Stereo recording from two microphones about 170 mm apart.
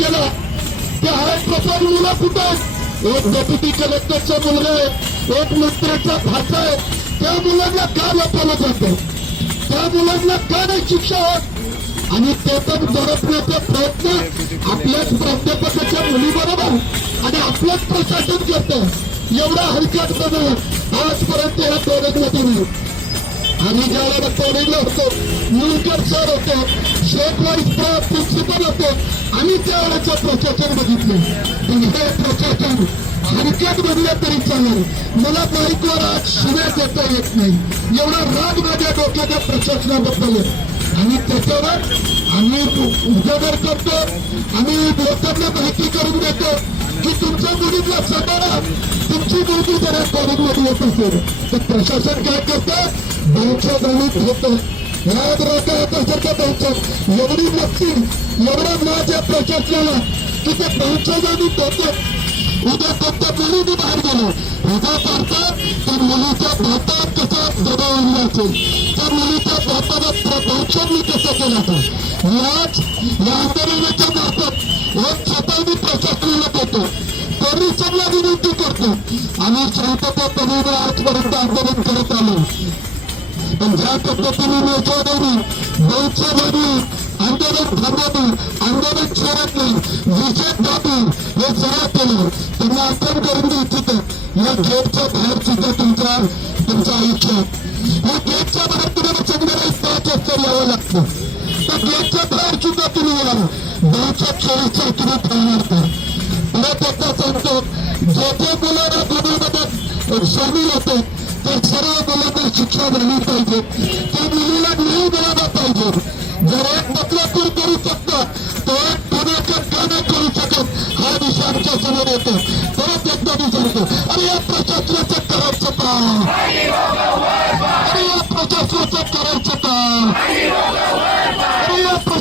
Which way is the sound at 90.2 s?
35° right (ahead or behind).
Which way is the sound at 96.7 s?
35° right (ahead or behind).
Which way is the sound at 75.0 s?
30° right (ahead or behind).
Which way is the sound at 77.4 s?
30° right (ahead or behind).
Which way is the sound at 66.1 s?
30° right (ahead or behind).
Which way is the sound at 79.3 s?
30° right (ahead or behind).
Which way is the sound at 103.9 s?
30° right (ahead or behind).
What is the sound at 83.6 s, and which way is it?
Music, 35° right (ahead or behind).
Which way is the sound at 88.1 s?
35° right (ahead or behind).